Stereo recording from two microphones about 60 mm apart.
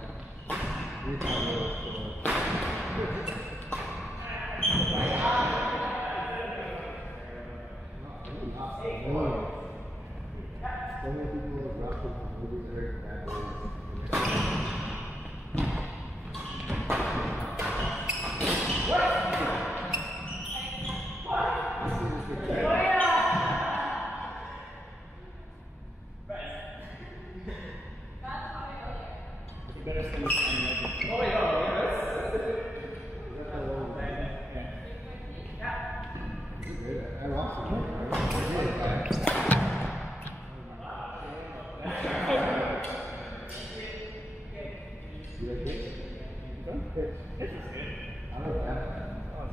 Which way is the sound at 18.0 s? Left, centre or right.
Centre.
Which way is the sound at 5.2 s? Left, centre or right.
Centre.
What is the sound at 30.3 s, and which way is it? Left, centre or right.
Basketball bounce, centre.